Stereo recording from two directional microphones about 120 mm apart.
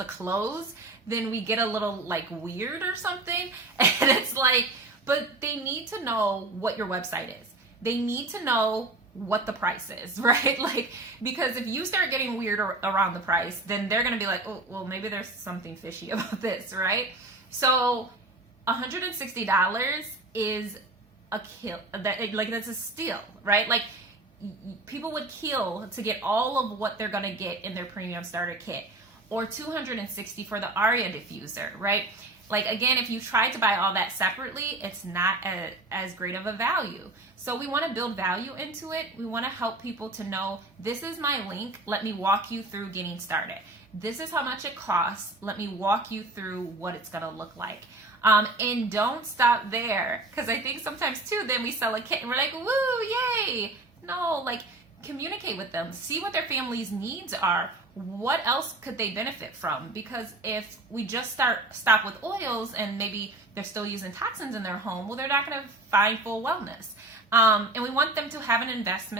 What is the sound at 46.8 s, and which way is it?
A woman's voice, 20° right (ahead or behind).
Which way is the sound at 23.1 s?
20° right (ahead or behind).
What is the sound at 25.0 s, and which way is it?
A woman's voice, 25° right (ahead or behind).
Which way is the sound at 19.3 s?
20° right (ahead or behind).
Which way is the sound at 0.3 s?
20° right (ahead or behind).